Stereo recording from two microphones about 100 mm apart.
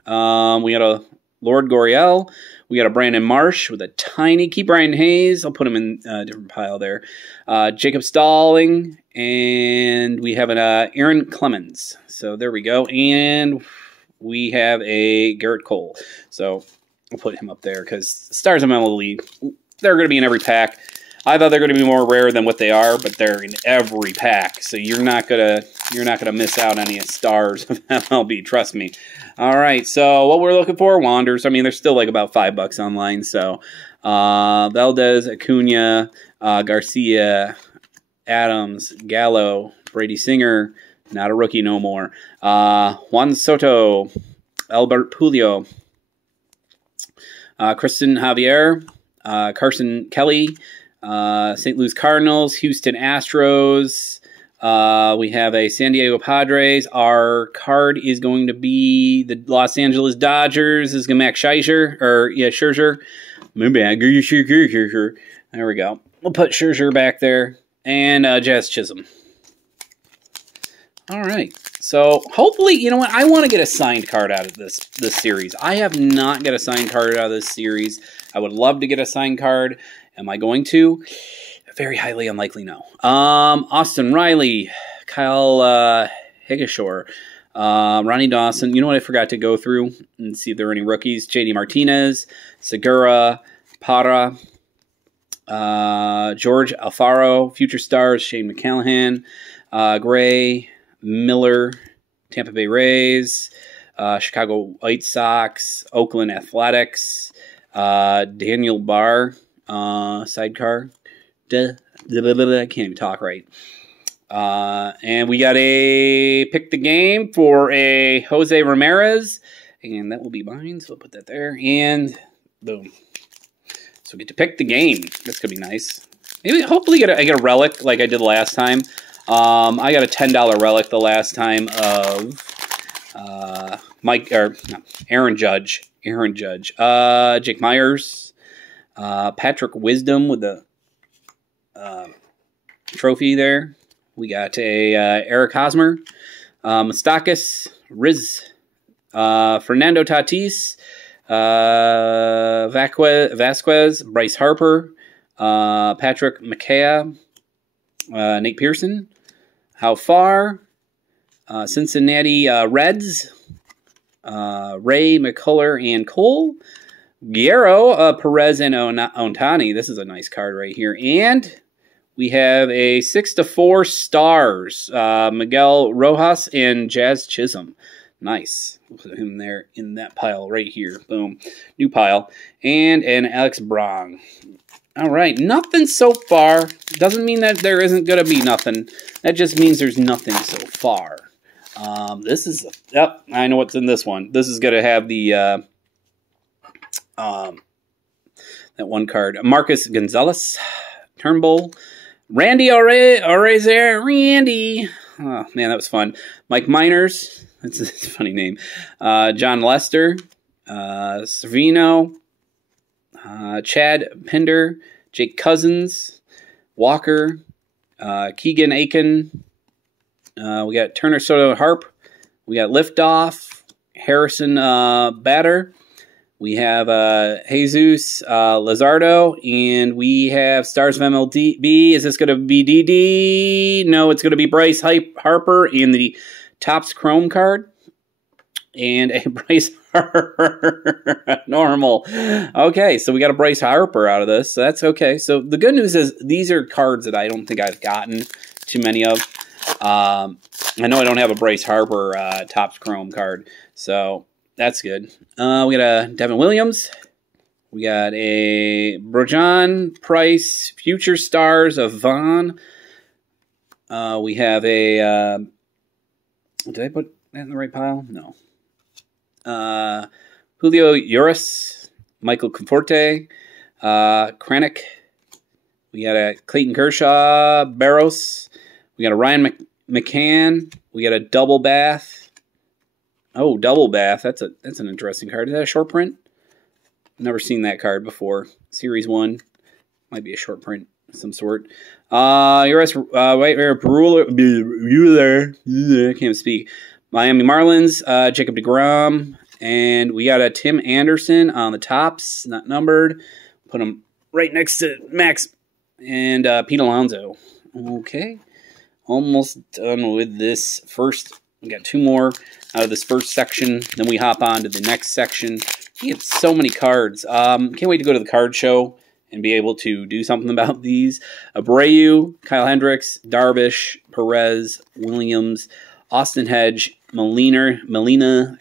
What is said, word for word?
Um, we got a Lord Goriel. We got a Brandon Marsh with a tiny, keep Brian Hayes. I'll put him in a different pile there. Uh, Jacob Stalling, and we have an uh, Aaron Clemens. So there we go. And we have a Garrett Cole. So I'll put him up there because Stars of M L B League, they're going to be in every pack. I thought they're going to be more rare than what they are, but they're in every pack. So you're not gonna you're not gonna miss out on any Stars of M L B. Trust me. All right. So what we're looking for, Wanderers. I mean, they're still like about five bucks online. So uh, Valdez, Acuna, uh, Garcia, Adams, Gallo, Brady Singer, not a rookie no more. Uh, Juan Soto, Albert Pujols, uh, Kristen Javier, uh, Carson Kelly. Uh, Saint Louis Cardinals, Houston Astros. Uh, we have a San Diego Padres. Our card is going to be the Los Angeles Dodgers. This is Max Scherzer, or yeah, Scherzer. There we go. We'll put Scherzer back there, and uh, Jazz Chisholm. All right. So hopefully, you know what? I want to get a signed card out of this this series. I have not got a signed card out of this series. I would love to get a signed card. Am I going to? Very highly unlikely, no. Um, Austin Riley, Kyle uh, Higashore, uh, Ronnie Dawson. You know what I forgot to go through and see if there were any rookies? J D Martinez, Segura, Parra, uh, George Alfaro, Future Stars, Shane McCallahan, uh, Gray, Miller, Tampa Bay Rays, uh, Chicago White Sox, Oakland Athletics, uh, Daniel Barr, Uh, sidecar. Duh, duh, duh, duh, duh, I can't even talk right. Uh, and we got a pick the game for a Jose Ramirez. And that will be mine, so I'll put that there. And boom. So we get to pick the game. That's going to be nice. Maybe, hopefully get a, I get a relic like I did last time. Um, I got a ten dollar relic the last time of uh, Mike, or no, Aaron Judge. Aaron Judge. Uh, Jake Myers. Uh, Patrick Wisdom with the uh, trophy there. We got a uh, Eric Hosmer, uh, Moustakas, Riz, uh, Fernando Tatis, uh, Vasquez, Bryce Harper, uh, Patrick McKay, uh, Nate Pearson. How far? Uh, Cincinnati uh, Reds, uh, Ray McCuller and Cole. Guerrero, uh, Perez, and Ohtani. This is a nice card right here. And we have a six to four Stars. Uh, Miguel Rojas and Jazz Chisholm. Nice. We'll put him there in that pile right here. Boom. New pile. And an Alex Braun. All right. Nothing so far. Doesn't mean that there isn't going to be nothing. That just means there's nothing so far. Um, this is... Yep, I know what's in this one. This is going to have the... Uh, um, that one card. Marcus Gonzalez. Turnbull. Randy Araiza. Randy. Oh, man, that was fun. Mike Miners. That's a funny name. Uh, John Lester, uh, Servino, uh, Chad Pinder, Jake Cousins, Walker, uh, Keegan Aiken. Uh, we got Turner Soto Harp. We got Liftoff, Harrison uh, Batter. We have uh, Jesus uh, Luzardo, and we have Stars of M L B. Is this going to be D D? No, it's going to be Bryce Harper in the Topps Chrome card, and a Bryce Harper normal. Okay, so we got a Bryce Harper out of this, so that's okay. So the good news is these are cards that I don't think I've gotten too many of. Um, I know I don't have a Bryce Harper uh, Topps Chrome card, so that's good. Uh, we got a Devin Williams. We got a Brojan Price Future Stars of Vaughn. Uh, we have a... Uh, Did I put that in the right pile? No. Uh, Julio Urias, Michael Conforte, uh, Kranick. We got a Clayton Kershaw, Barros. We got a Ryan Mc McCann. We got a Double Bath. Oh, Double Bath. That's a that's an interesting card. Is that a short print? Never seen that card before. Series one. Might be a short print of some sort. Uh, Urias, uh, right there, Brewer, Brewer, I can't speak. Miami Marlins, uh, Jacob deGrom, and we got a Tim Anderson on the tops, not numbered. Put him right next to Max and uh, Pete Alonso. Okay, almost done with this first. We got two more out of this first section. Then we hop on to the next section. We have so many cards. Um, can't wait to go to the card show and be able to do something about these. Abreu, Kyle Hendricks, Darvish, Perez, Williams, Austin Hedge, Molina, Molina,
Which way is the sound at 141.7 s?
10° left (ahead or behind).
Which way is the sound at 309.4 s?
30° right (ahead or behind).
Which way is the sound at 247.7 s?
15° left (ahead or behind).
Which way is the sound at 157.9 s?
25° right (ahead or behind).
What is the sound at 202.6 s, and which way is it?
Speech, 5° left (ahead or behind).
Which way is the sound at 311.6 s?
25° right (ahead or behind).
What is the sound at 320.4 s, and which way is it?
Speech, 15° right (ahead or behind).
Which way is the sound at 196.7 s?
10° right (ahead or behind).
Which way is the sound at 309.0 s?
50° right (ahead or behind).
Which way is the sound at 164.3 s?
25° right (ahead or behind).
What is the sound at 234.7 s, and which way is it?
Speech, 20° right (ahead or behind).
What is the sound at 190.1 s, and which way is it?
Speech, 15° right (ahead or behind).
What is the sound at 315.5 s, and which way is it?
Speech, 5° left (ahead or behind).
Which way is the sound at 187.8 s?
5° right (ahead or behind).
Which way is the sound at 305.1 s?
25° right (ahead or behind).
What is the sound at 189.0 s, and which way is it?
Speech, 10° left (ahead or behind).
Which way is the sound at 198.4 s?
20° right (ahead or behind).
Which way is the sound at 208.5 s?
10° right (ahead or behind).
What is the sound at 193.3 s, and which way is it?
Speech, 10° left (ahead or behind).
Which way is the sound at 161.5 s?
30° right (ahead or behind).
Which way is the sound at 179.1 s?
45° right (ahead or behind).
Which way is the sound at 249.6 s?
15° right (ahead or behind).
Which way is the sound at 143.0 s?
5° right (ahead or behind).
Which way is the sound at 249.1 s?
5° right (ahead or behind).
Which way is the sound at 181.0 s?
25° right (ahead or behind).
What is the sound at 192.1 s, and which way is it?
Speech, 20° left (ahead or behind).